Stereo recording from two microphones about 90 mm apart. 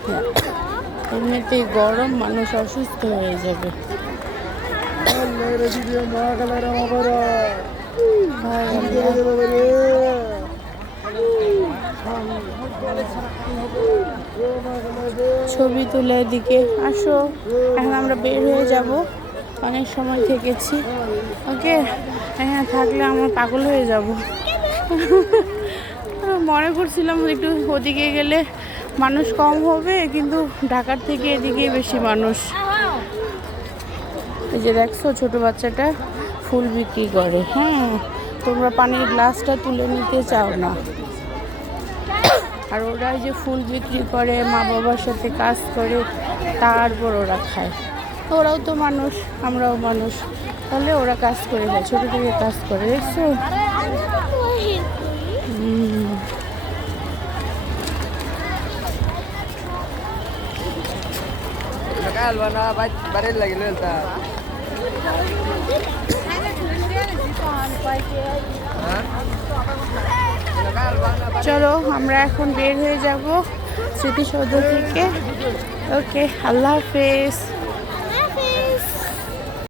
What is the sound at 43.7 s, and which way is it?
Speech, 50° right (ahead or behind).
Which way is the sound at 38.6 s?
55° right (ahead or behind).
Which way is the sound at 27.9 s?
10° right (ahead or behind).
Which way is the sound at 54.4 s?
90° left.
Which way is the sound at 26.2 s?
25° right (ahead or behind).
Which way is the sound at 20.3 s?
35° right (ahead or behind).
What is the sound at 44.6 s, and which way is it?
Speech, 50° right (ahead or behind).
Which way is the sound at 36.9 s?
65° right (ahead or behind).